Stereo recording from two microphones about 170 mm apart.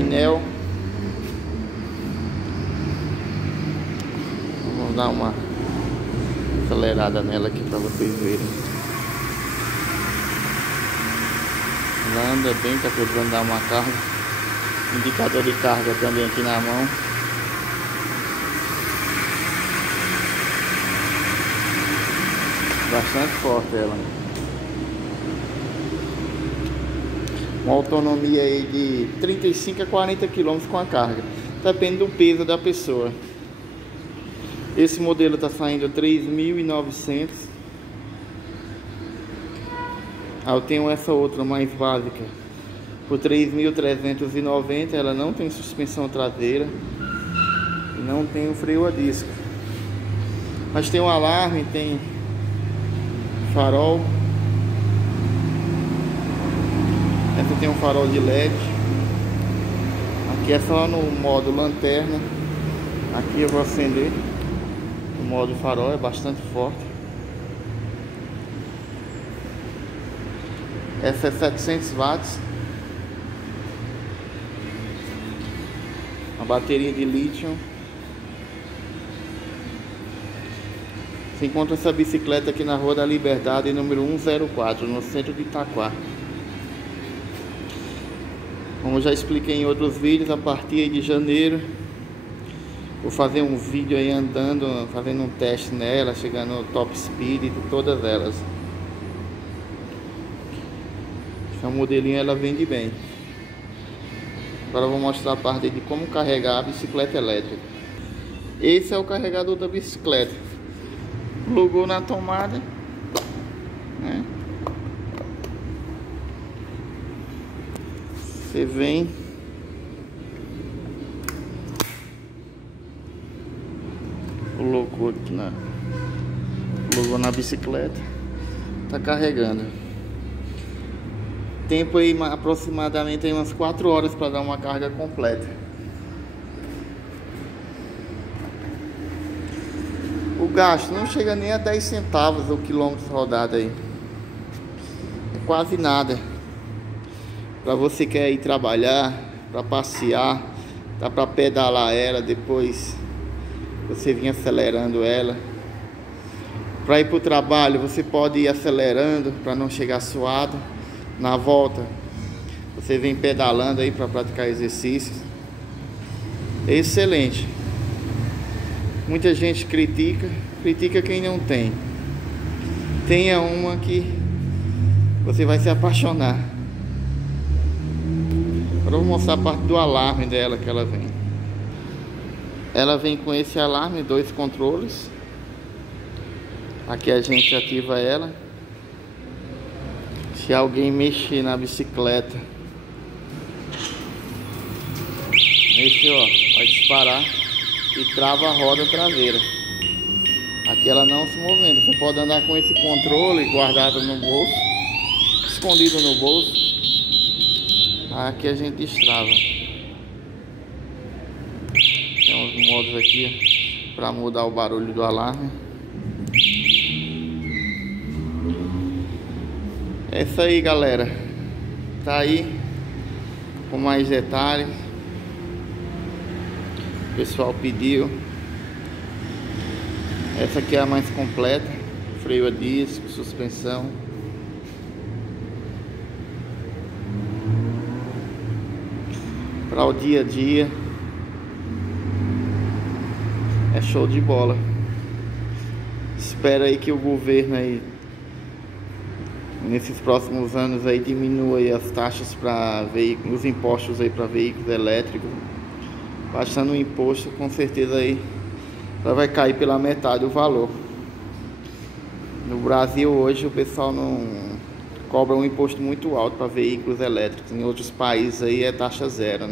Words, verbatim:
Pneu. Vamos dar uma acelerada nela aqui para vocês verem. Ela anda bem, tá precisando dar uma carga. Indicador de carga também aqui na mão. Bastante forte ela. Uma autonomia aí de trinta e cinco a quarenta quilômetros com a carga. Depende do peso da pessoa. Esse modelo está saindo três mil e novecentos. Ah, eu tenho essa outra mais básica por três mil trezentos e noventa. Ela não tem suspensão traseira e não tem o freio a disco, mas tem um alarme, tem farol. Essa tem um farol de L E D. Aqui é só no modo lanterna. Aqui eu vou acender. O modo farol é bastante forte. Essa é setecentos watts. Uma bateria de lítio. Você encontra essa bicicleta aqui na Rua da Liberdade, número cento e quatro, no centro de Itaquá. Como eu já expliquei em outros vídeos, a partir de janeiro vou fazer um vídeo aí andando, fazendo um teste nela, chegando no top speed de todas elas. Essa modelinha ela vende bem. Agora eu vou mostrar a parte de como carregar a bicicleta elétrica. Esse é o carregador da bicicleta. Plugou na tomada, né? Você vem, colocou aqui na, plugou na bicicleta, tá carregando. Tempo aí aproximadamente aí umas quatro horas para dar uma carga completa. O gasto não chega nem a dez centavos o quilômetro rodado aí. É quase nada. Para você que quer ir trabalhar, para passear, dá para pedalar ela, depois você vem acelerando ela. Para ir para o trabalho, você pode ir acelerando para não chegar suado. Na volta, você vem pedalando aí para praticar exercícios. É excelente. Muita gente critica, critica quem não tem. Tenha uma que você vai se apaixonar. Agora eu vou mostrar a parte do alarme dela que ela vem. Ela vem com esse alarme, dois controles. Aqui a gente ativa ela. Se alguém mexer na bicicleta, mexeu, ó, vai disparar e trava a roda traseira. Aqui ela não se movimenta. Você pode andar com esse controle guardado no bolso, escondido no bolso. Aqui a gente destrava. Tem uns modos aqui para mudar o barulho do alarme. É isso aí, galera. Tá aí com mais detalhes. O pessoal pediu. Essa aqui é a mais completa. Freio a disco, suspensão. Para o dia a dia. É show de bola. Espero aí que o governo aí, nesses próximos anos aí, diminua aí as taxas para veículos, os impostos aí para veículos elétricos. Baixando o imposto, com certeza aí vai cair pela metade o valor. No Brasil hoje o pessoal não cobra um imposto muito alto para veículos elétricos. Em outros países aí é taxa zero, né?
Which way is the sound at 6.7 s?
Centre (ahead or behind).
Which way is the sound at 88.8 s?
5° left (ahead or behind).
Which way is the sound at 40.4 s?
10° left (ahead or behind).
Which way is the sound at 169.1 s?
5° left (ahead or behind).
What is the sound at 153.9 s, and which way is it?
A woman's voice, 5° left (ahead or behind).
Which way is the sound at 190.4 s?
15° left (ahead or behind).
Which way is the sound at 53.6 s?
10° left (ahead or behind).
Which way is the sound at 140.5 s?
5° right (ahead or behind).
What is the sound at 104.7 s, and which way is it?
Speech, 5° left (ahead or behind).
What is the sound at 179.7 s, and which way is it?
A man's voice, 5° left (ahead or behind).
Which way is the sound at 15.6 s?
5° left (ahead or behind).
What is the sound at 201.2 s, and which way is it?
A man's voice, 5° left (ahead or behind).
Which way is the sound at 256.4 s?
5° left (ahead or behind).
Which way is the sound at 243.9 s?
10° left (ahead or behind).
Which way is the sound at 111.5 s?
Centre (ahead or behind).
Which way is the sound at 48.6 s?
10° left (ahead or behind).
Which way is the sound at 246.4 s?
10° left (ahead or behind).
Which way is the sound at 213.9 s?
15° left (ahead or behind).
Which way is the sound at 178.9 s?
5° left (ahead or behind).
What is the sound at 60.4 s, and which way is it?
Speech, 10° left (ahead or behind).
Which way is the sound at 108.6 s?
10° left (ahead or behind).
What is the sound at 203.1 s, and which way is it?
A man's voice, 10° left (ahead or behind).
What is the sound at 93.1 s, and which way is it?
Speech, centre (ahead or behind).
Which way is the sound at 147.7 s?
Centre (ahead or behind).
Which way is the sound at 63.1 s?
15° left (ahead or behind).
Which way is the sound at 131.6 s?
5° left (ahead or behind).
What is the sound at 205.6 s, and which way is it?
Speech, 20° left (ahead or behind).